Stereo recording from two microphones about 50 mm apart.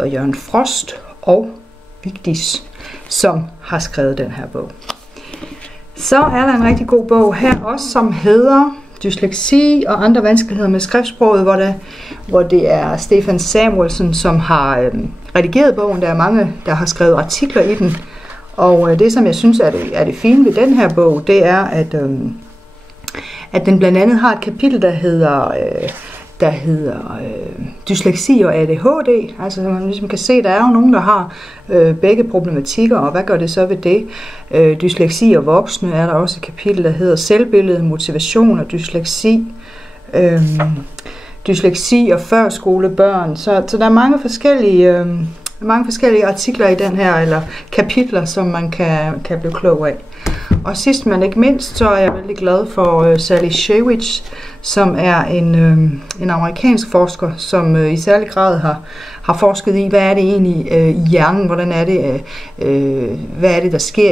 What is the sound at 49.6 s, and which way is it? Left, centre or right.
Speech, centre.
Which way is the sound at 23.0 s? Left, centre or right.
Centre.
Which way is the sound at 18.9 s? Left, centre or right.
Centre.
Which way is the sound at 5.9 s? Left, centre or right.
Centre.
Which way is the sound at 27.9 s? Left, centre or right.
Centre.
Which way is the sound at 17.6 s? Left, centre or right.
Right.